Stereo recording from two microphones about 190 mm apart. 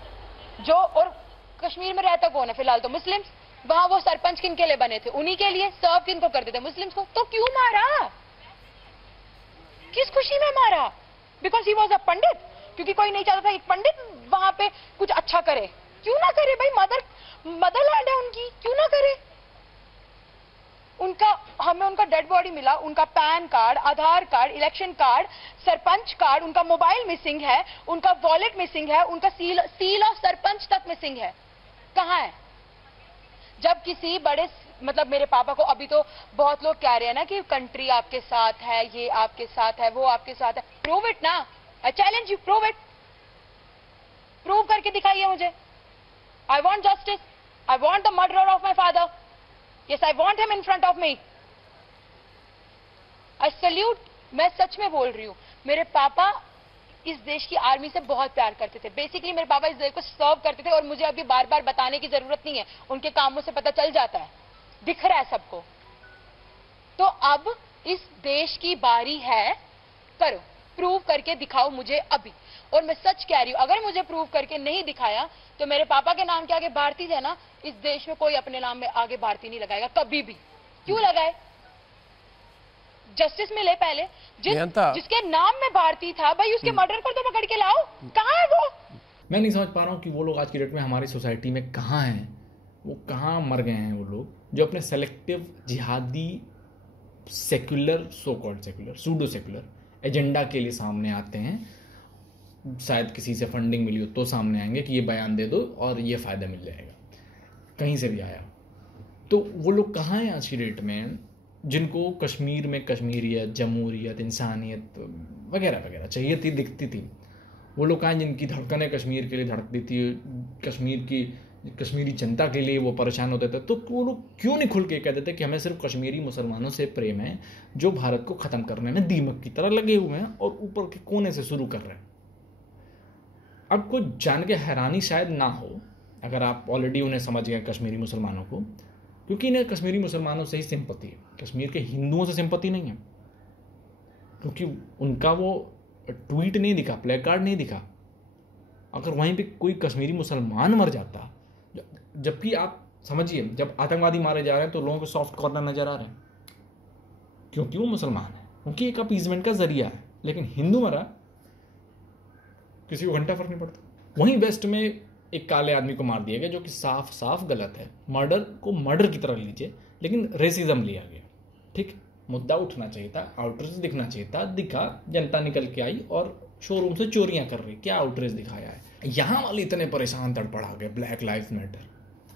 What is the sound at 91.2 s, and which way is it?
Speech, 50° left (ahead or behind).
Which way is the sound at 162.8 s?
45° left (ahead or behind).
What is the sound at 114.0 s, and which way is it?
Speech, 45° left (ahead or behind).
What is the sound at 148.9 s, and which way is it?
Speech, 45° left (ahead or behind).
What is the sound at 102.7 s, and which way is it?
Speech, 50° left (ahead or behind).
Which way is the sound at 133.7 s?
50° left (ahead or behind).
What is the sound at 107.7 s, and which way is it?
Speech, 45° left (ahead or behind).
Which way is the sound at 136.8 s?
40° left (ahead or behind).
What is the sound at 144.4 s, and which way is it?
Speech, 45° left (ahead or behind).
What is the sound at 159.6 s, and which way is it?
Speech, 30° left (ahead or behind).